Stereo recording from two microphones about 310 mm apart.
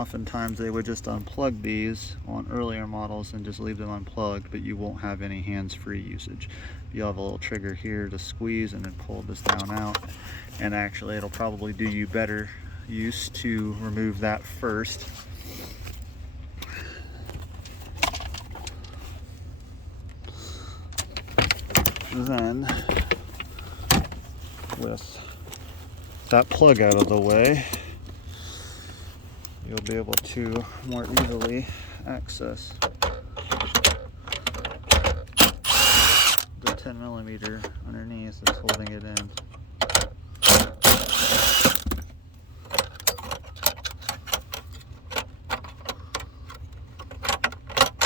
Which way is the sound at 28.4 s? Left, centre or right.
Centre.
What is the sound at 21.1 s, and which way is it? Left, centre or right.
Keys jangling, left.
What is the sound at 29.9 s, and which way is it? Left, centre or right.
Speech, centre.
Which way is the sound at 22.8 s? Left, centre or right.
Left.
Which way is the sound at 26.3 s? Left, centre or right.
Left.